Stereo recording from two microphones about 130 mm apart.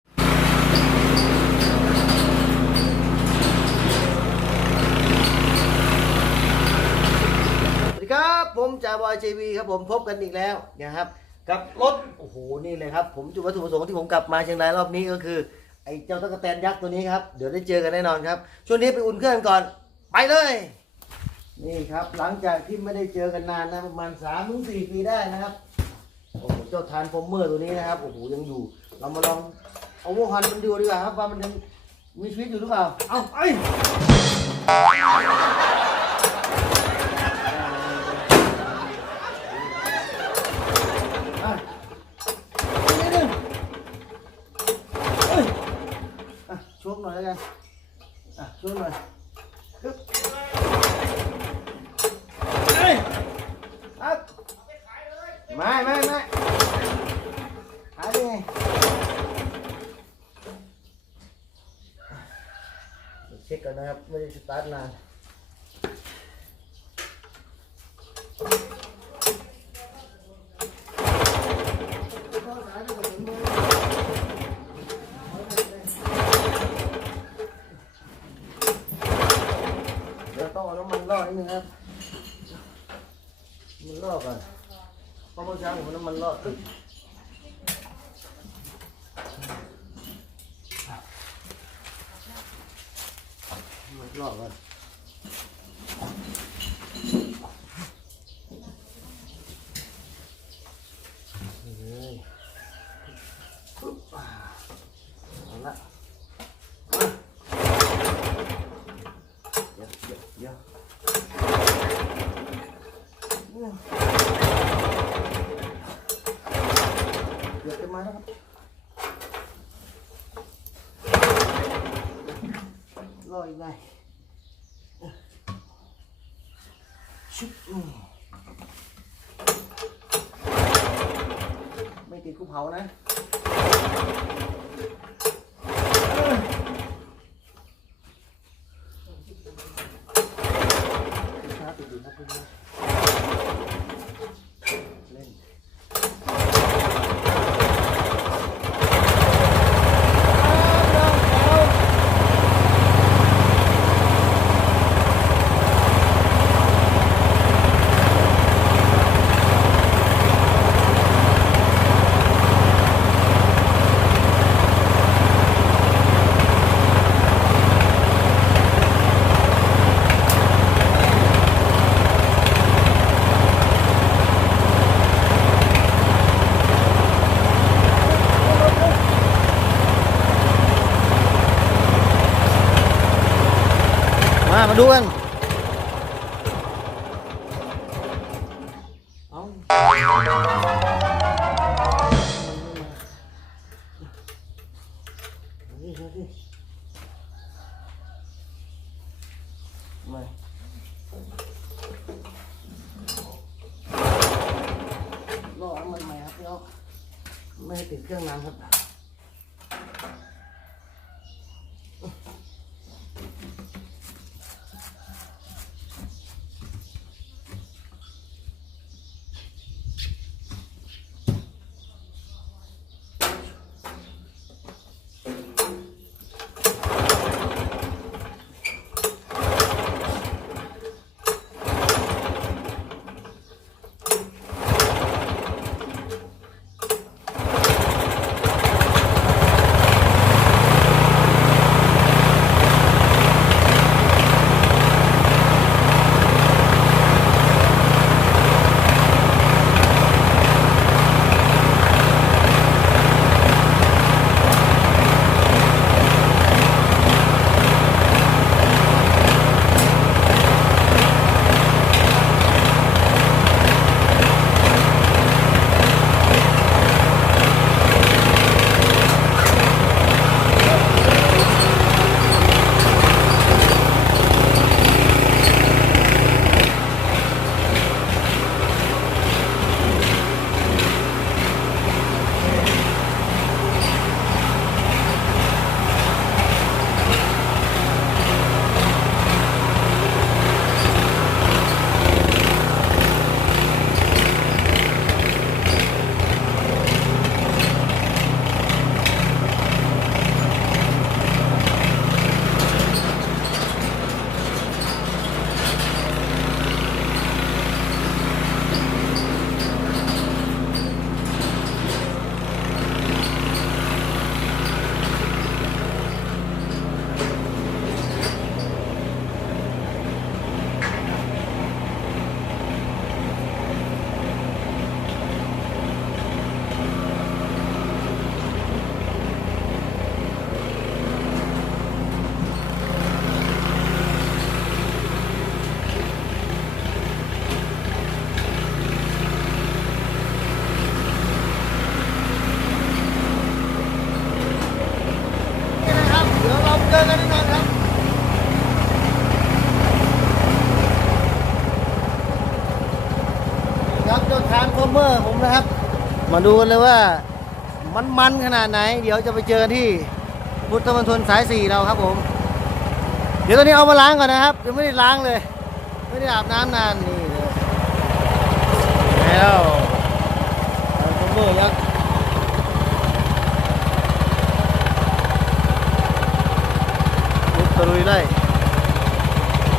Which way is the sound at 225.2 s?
5° left (ahead or behind).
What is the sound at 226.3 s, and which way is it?
Sewing machine, centre (ahead or behind).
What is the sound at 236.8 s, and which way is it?
Tick-tock, 5° left (ahead or behind).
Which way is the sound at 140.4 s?
5° left (ahead or behind).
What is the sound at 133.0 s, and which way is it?
Sewing machine, 5° left (ahead or behind).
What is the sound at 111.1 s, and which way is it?
Sewing machine, 5° left (ahead or behind).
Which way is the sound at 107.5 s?
5° left (ahead or behind).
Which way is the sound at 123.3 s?
20° left (ahead or behind).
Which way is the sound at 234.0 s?
5° left (ahead or behind).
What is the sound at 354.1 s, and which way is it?
Vehicle, 15° left (ahead or behind).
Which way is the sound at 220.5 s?
20° left (ahead or behind).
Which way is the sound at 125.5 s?
20° left (ahead or behind).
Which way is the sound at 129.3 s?
5° left (ahead or behind).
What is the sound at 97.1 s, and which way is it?
Dog, 15° left (ahead or behind).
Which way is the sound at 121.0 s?
5° left (ahead or behind).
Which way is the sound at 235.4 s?
Centre (ahead or behind).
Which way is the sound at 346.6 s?
10° left (ahead or behind).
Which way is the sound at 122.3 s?
5° left (ahead or behind).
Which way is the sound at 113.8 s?
5° left (ahead or behind).